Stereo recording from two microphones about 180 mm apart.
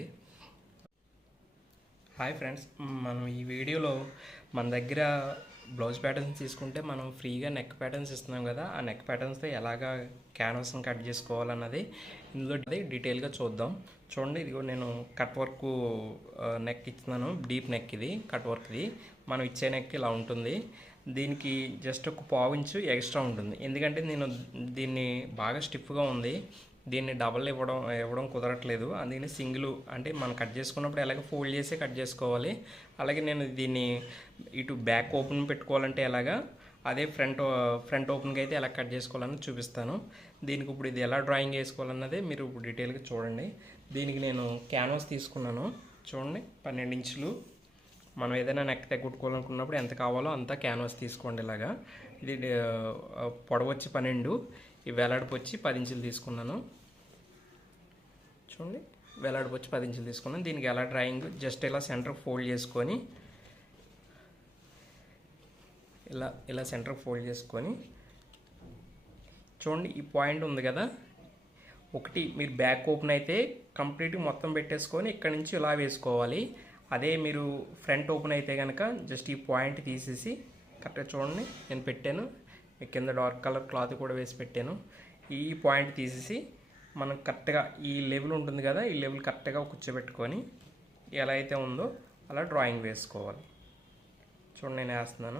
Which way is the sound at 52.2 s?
10° left (ahead or behind).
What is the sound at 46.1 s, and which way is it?
Speech, centre (ahead or behind).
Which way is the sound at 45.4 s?
15° right (ahead or behind).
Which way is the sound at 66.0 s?
Centre (ahead or behind).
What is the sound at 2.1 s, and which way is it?
Speech, centre (ahead or behind).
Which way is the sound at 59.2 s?
10° left (ahead or behind).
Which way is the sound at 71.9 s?
10° right (ahead or behind).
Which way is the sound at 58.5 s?
10° left (ahead or behind).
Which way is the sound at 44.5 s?
35° right (ahead or behind).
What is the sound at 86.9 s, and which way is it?
Speech, 10° right (ahead or behind).